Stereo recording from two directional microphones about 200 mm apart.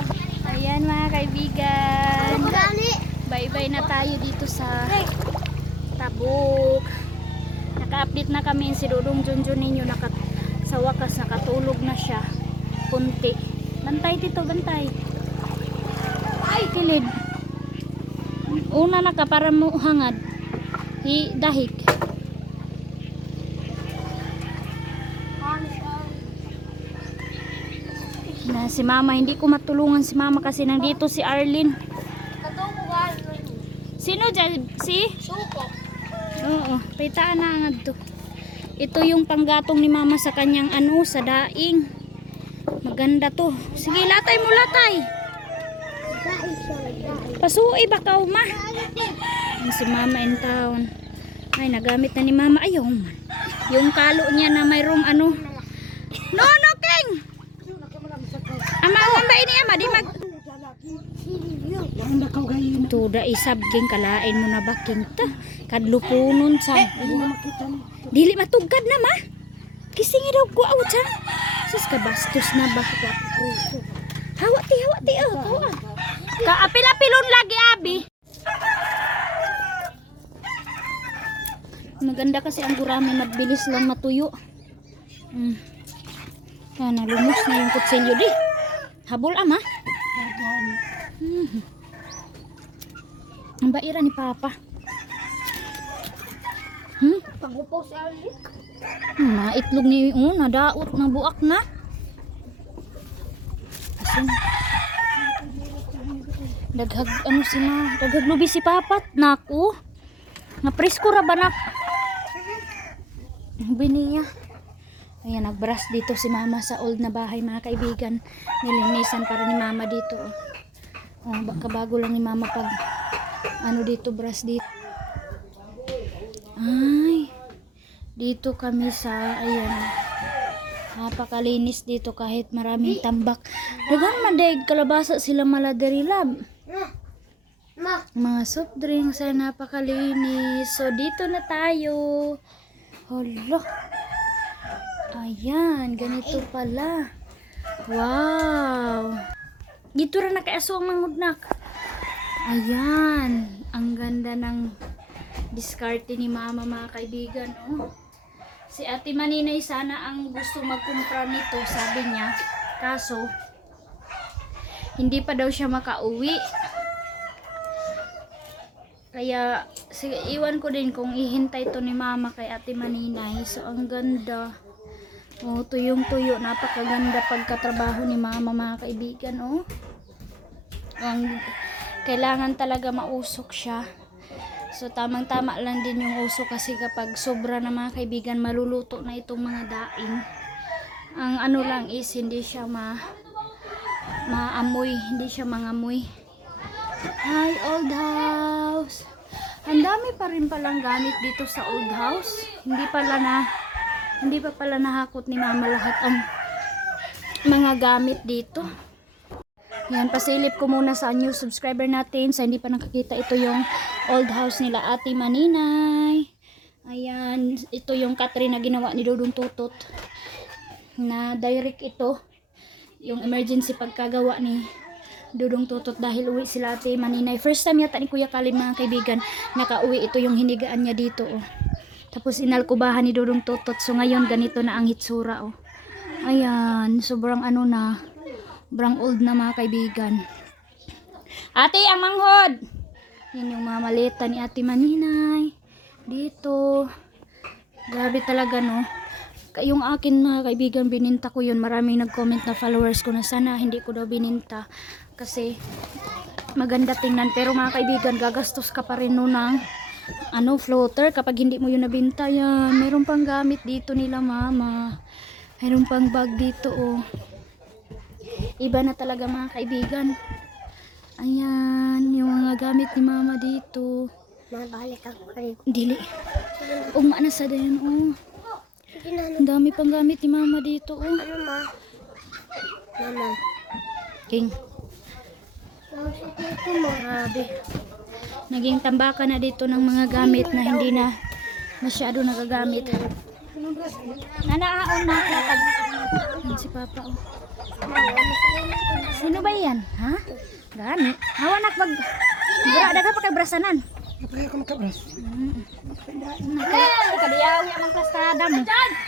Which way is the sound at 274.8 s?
10° left (ahead or behind).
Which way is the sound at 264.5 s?
30° right (ahead or behind).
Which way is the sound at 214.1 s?
25° right (ahead or behind).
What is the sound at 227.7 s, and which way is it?
Speech, 10° right (ahead or behind).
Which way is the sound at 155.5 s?
Centre (ahead or behind).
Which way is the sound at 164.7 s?
5° right (ahead or behind).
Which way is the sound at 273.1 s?
60° left (ahead or behind).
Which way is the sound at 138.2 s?
15° right (ahead or behind).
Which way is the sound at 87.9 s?
30° right (ahead or behind).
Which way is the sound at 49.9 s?
35° left (ahead or behind).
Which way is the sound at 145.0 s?
10° right (ahead or behind).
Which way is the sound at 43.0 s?
40° left (ahead or behind).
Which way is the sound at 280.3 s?
30° left (ahead or behind).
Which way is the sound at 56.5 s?
50° left (ahead or behind).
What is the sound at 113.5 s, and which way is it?
Speech, 10° right (ahead or behind).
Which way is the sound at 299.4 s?
15° right (ahead or behind).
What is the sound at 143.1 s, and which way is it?
A child's voice, 15° right (ahead or behind).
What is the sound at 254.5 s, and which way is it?
Speech, 5° right (ahead or behind).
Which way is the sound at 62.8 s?
40° left (ahead or behind).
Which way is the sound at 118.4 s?
10° left (ahead or behind).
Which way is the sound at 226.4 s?
10° right (ahead or behind).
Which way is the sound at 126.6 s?
25° right (ahead or behind).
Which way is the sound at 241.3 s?
30° left (ahead or behind).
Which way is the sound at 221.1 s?
20° right (ahead or behind).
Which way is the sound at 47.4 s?
45° left (ahead or behind).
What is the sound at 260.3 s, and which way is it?
Speech, 20° left (ahead or behind).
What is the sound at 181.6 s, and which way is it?
Speech, 5° left (ahead or behind).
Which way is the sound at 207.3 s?
30° left (ahead or behind).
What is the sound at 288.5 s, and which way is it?
Speech, 30° right (ahead or behind).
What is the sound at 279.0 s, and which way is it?
A child's voice, 45° left (ahead or behind).